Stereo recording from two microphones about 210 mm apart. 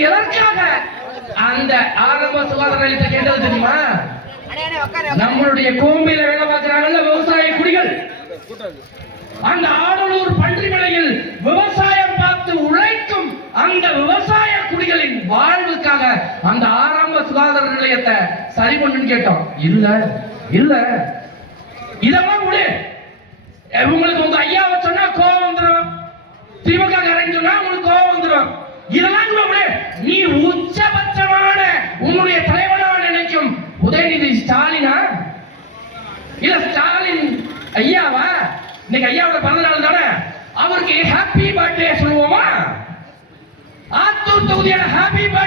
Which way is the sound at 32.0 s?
55° left (ahead or behind).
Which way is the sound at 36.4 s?
55° left (ahead or behind).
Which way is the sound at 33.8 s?
55° left (ahead or behind).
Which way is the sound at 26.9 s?
55° left (ahead or behind).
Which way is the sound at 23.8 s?
55° left (ahead or behind).